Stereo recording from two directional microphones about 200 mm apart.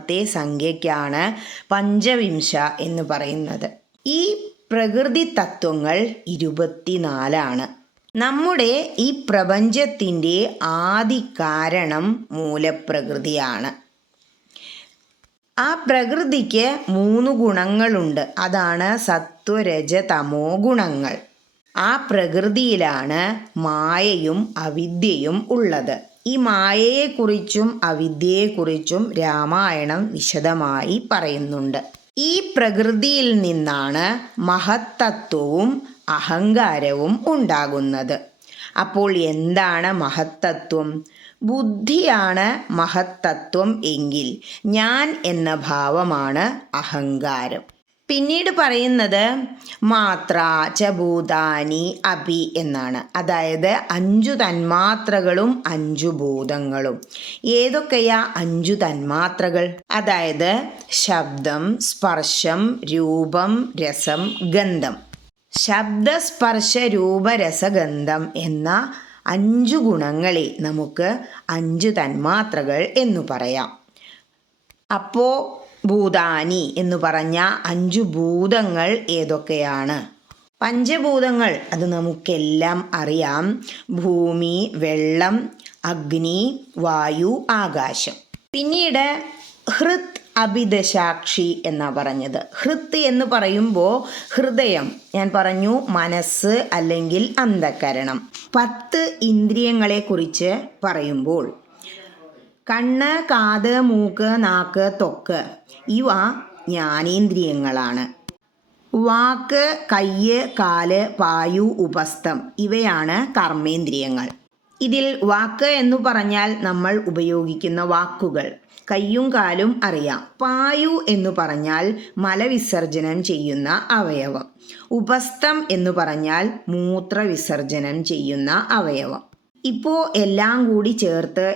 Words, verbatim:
ത്തെ സംഖ്യയ്ക്കാണ് പഞ്ചവിംശ എന്ന് പറയുന്നത്. ഈ പ്രകൃതി തത്വങ്ങൾ ഇരുപത്തിനാലാണ്. നമ്മുടെ ഈ പ്രപഞ്ചത്തിൻ്റെ ആദി കാരണം മൂലപ്രകൃതിയാണ്. ആ പ്രകൃതിക്ക് മൂന്ന് ഗുണങ്ങളുണ്ട്. അതാണ് സത്വരജ തമോ ഗുണങ്ങൾ. ആ പ്രകൃതിയിലാണ് മായയും അവിദ്യയും ഉള്ളത്. ഈ മായയെക്കുറിച്ചും അവിദ്യയെക്കുറിച്ചും രാമായണം വിശദമായി പറയുന്നുണ്ട്. ഈ പ്രകൃതിയിൽ നിന്നാണ് മഹത്തത്വവും അഹങ്കാരവും ഉണ്ടാകുന്നത്. അപ്പോൾ എന്താണ് മഹത്തത്വം? ബുദ്ധിയാണ് മഹത്തത്വം എങ്കിൽ ഞാൻ എന്ന ഭാവമാണ് അഹങ്കാരം. പിന്നീട് പറയുന്നത് മാത്ര ച ഭൂതാനി അപി എന്നാണ്. അതായത് അഞ്ചു തന്മാത്രകളും അഞ്ചു ഭൂതങ്ങളും. ഏതൊക്കെയാ അഞ്ചു തന്മാത്രകൾ? അതായത് ശബ്ദം, സ്പർശം, രൂപം, രസം, ഗന്ധം. ശബ്ദ, സ്പർശ, രൂപ, രസഗന്ധം എന്ന അഞ്ചു ഗുണങ്ങളെ നമുക്ക് അഞ്ചു തന്മാത്രകൾ എന്നു പറയാം. അപ്പോൾ ഭൂതാനി എന്ന് പറഞ്ഞ അഞ്ചു ഭൂതങ്ങൾ ഏതൊക്കെയാണ്? പഞ്ചഭൂതങ്ങൾ അത് നമുക്കെല്ലാം അറിയാം. ഭൂമി, വെള്ളം, അഗ്നി, വായു, ആകാശം. പിന്നീട് ഹൃത് അഭിദശാക്ഷി എന്നാ പറഞ്ഞത്. ഹൃത്ത് എന്ന് പറയുമ്പോൾ ഹൃദയം, ഞാൻ പറഞ്ഞു മനസ്സ് അല്ലെങ്കിൽ അന്ധകരണം. പത്ത് ഇന്ദ്രിയങ്ങളെ കുറിച്ച് പറയുമ്പോൾ കണ്ണ്, കാത്, മൂക്ക്, നാക്ക്, ത്വക്ക് ഇവ ജ്ഞാനേന്ദ്രിയങ്ങളാണ്. വാക്ക്, കയ്യ്, കാല്, പായു, ഉപസ്ഥം ഇവയാണ് കർമ്മേന്ദ്രിയങ്ങൾ. ഇതിൽ വാക്ക് എന്ന് പറഞ്ഞാൽ നമ്മൾ ഉപയോഗിക്കുന്ന വാക്കുകൾ, കയ്യും കാലും അറിയാം. പായു എന്ന് പറഞ്ഞാൽ മലവിസർജനം ചെയ്യുന്ന അവയവം. ഉപസ്ഥം എന്ന് പറഞ്ഞാൽ മൂത്രവിസർജനം ചെയ്യുന്ന അവയവം. ഇപ്പോൾ എല്ലാം കൂടി ചേർത്ത്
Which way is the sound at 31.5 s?
5° left (ahead or behind).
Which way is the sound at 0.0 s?
5° right (ahead or behind).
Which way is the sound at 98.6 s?
15° right (ahead or behind).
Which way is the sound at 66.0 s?
5° right (ahead or behind).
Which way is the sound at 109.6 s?
5° right (ahead or behind).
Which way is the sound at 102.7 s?
10° right (ahead or behind).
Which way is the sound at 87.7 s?
Centre (ahead or behind).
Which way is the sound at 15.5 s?
Centre (ahead or behind).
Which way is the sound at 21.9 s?
5° right (ahead or behind).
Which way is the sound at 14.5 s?
Centre (ahead or behind).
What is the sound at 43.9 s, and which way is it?
Speech, 5° right (ahead or behind).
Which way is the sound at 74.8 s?
Centre (ahead or behind).